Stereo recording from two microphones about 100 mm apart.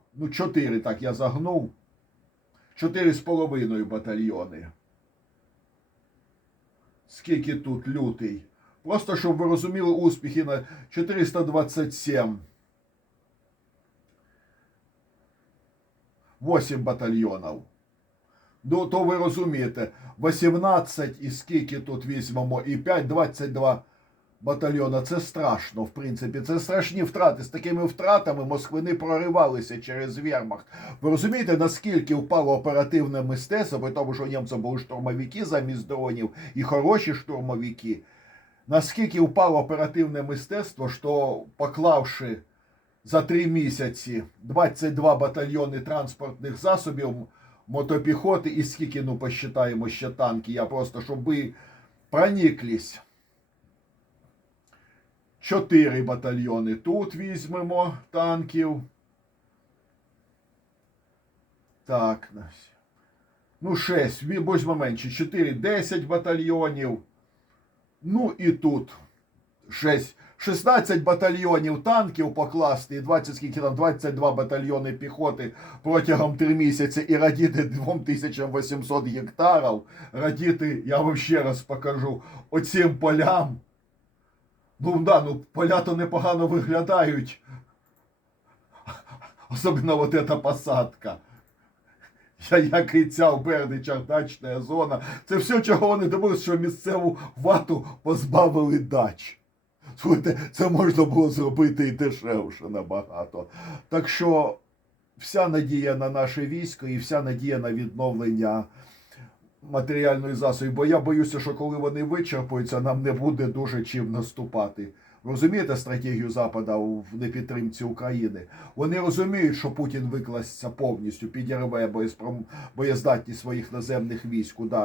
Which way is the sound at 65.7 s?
10° left (ahead or behind).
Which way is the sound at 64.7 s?
30° right (ahead or behind).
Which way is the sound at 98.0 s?
40° right (ahead or behind).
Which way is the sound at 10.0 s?
45° right (ahead or behind).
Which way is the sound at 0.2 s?
45° right (ahead or behind).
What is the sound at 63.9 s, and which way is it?
Speech, 50° right (ahead or behind).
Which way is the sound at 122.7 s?
40° right (ahead or behind).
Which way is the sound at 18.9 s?
50° right (ahead or behind).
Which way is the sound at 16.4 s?
45° right (ahead or behind).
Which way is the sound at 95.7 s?
45° right (ahead or behind).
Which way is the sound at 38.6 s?
45° right (ahead or behind).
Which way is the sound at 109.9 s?
40° right (ahead or behind).